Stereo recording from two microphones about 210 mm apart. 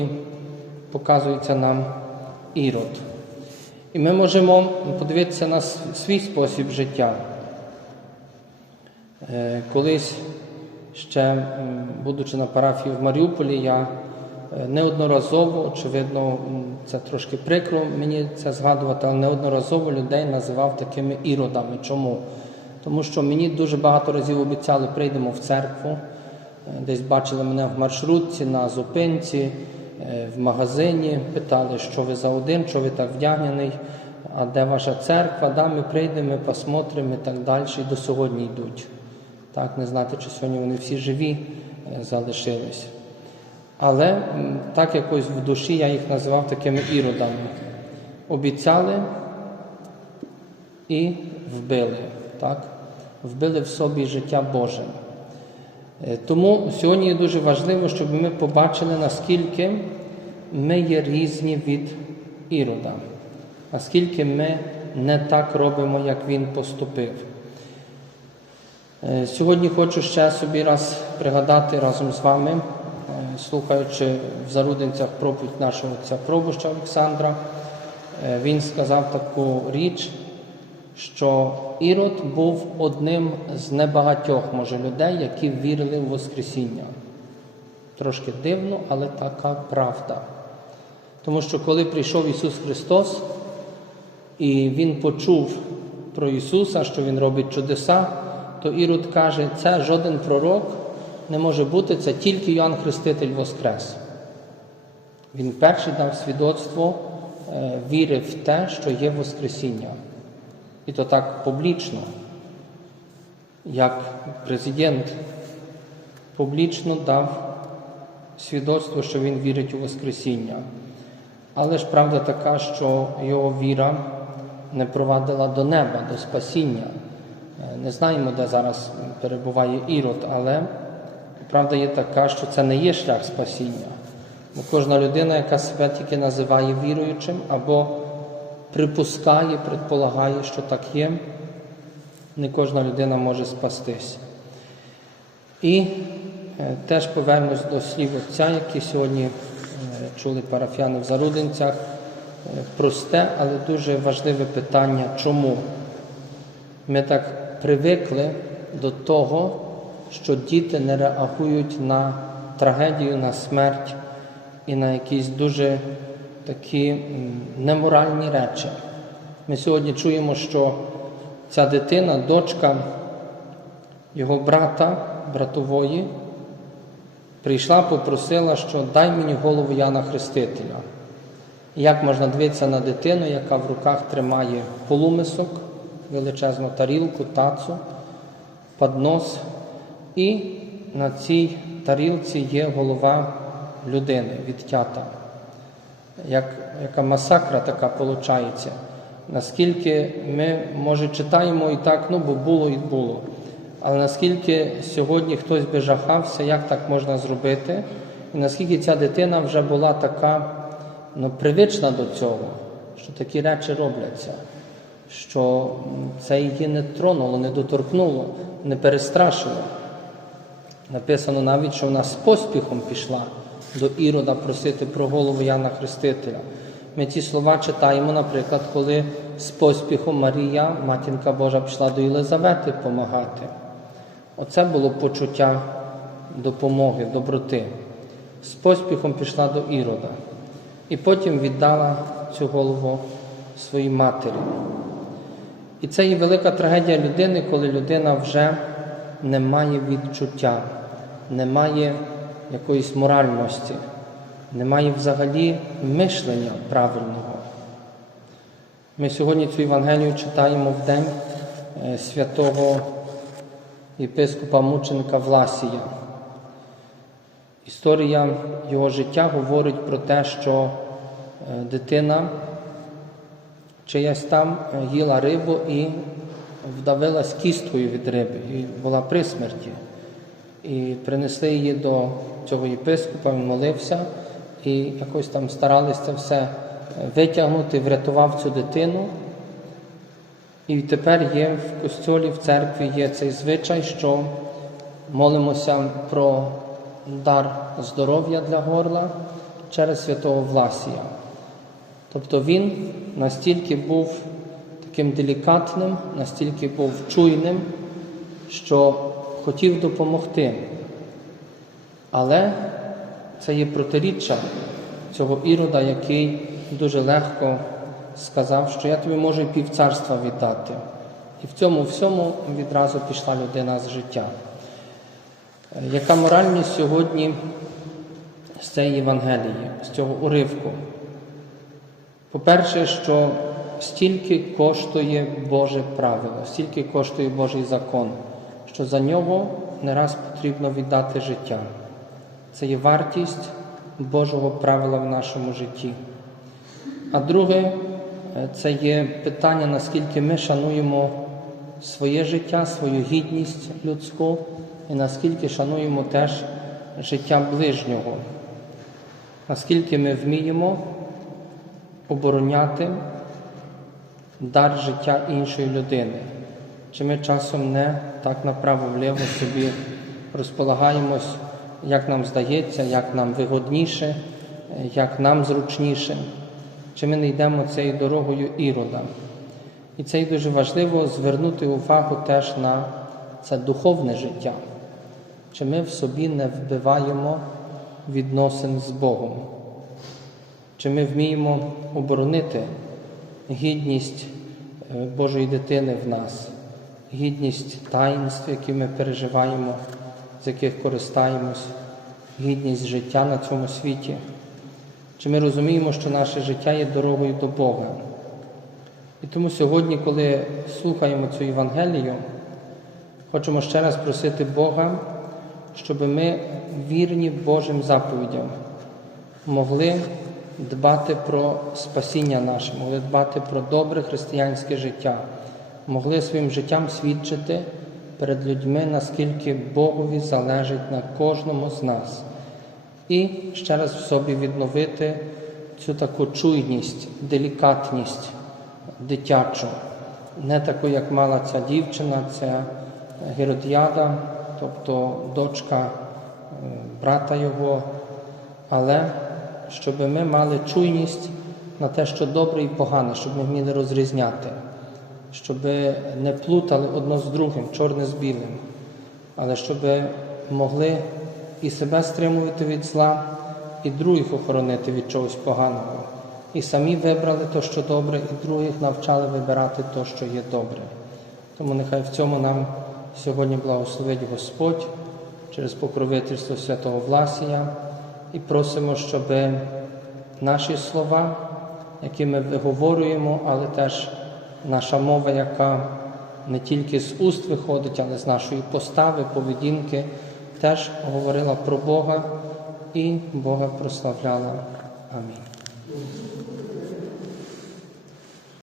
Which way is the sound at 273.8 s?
35° right (ahead or behind).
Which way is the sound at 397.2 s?
35° right (ahead or behind).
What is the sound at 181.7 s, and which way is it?
A man's voice, 30° right (ahead or behind).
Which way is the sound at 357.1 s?
35° right (ahead or behind).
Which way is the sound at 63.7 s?
35° right (ahead or behind).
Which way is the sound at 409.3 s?
35° right (ahead or behind).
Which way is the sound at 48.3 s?
35° right (ahead or behind).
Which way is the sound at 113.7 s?
35° right (ahead or behind).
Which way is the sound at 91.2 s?
30° right (ahead or behind).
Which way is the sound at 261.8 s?
30° right (ahead or behind).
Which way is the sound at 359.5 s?
35° right (ahead or behind).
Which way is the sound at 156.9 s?
35° right (ahead or behind).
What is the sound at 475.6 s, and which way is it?
A man's voice, 35° right (ahead or behind).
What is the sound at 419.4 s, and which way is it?
A man's voice, 35° right (ahead or behind).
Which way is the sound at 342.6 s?
30° right (ahead or behind).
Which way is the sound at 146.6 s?
35° right (ahead or behind).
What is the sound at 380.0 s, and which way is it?
A man's voice, 35° right (ahead or behind).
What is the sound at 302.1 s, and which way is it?
A man's voice, 30° right (ahead or behind).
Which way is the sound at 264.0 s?
30° right (ahead or behind).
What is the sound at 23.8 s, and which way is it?
A man's voice, 30° right (ahead or behind).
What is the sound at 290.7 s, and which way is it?
A man's voice, 35° right (ahead or behind).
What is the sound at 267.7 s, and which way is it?
A man's voice, 35° right (ahead or behind).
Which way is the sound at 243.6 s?
35° right (ahead or behind).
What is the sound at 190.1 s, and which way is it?
A man's voice, 30° right (ahead or behind).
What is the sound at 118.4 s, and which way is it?
A man's voice, 30° right (ahead or behind).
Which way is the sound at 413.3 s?
35° right (ahead or behind).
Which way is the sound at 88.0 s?
35° right (ahead or behind).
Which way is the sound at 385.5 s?
30° right (ahead or behind).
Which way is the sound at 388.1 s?
35° right (ahead or behind).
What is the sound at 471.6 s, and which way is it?
A man's voice, 30° right (ahead or behind).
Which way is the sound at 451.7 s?
30° right (ahead or behind).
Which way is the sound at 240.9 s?
35° right (ahead or behind).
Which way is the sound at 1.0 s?
30° right (ahead or behind).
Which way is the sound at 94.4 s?
30° right (ahead or behind).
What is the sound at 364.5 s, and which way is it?
A man's voice, 35° right (ahead or behind).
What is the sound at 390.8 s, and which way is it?
A man's voice, 35° right (ahead or behind).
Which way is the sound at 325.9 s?
35° right (ahead or behind).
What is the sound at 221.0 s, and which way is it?
A man's voice, 35° right (ahead or behind).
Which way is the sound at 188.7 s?
30° right (ahead or behind).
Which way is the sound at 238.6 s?
35° right (ahead or behind).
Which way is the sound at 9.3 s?
35° right (ahead or behind).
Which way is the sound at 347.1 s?
35° right (ahead or behind).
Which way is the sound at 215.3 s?
30° right (ahead or behind).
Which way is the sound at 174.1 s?
35° right (ahead or behind).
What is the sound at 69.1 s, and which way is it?
A man's voice, 35° right (ahead or behind).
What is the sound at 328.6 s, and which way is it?
Speech, 35° right (ahead or behind).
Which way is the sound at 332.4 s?
35° right (ahead or behind).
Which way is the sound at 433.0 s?
30° right (ahead or behind).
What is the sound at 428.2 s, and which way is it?
A man's voice, 30° right (ahead or behind).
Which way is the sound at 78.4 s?
35° right (ahead or behind).